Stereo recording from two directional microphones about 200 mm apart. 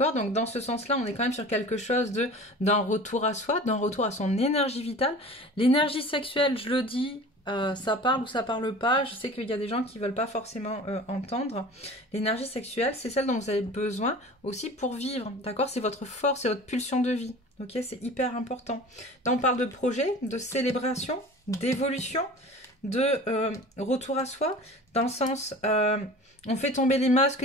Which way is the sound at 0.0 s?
35° left (ahead or behind).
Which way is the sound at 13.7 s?
35° left (ahead or behind).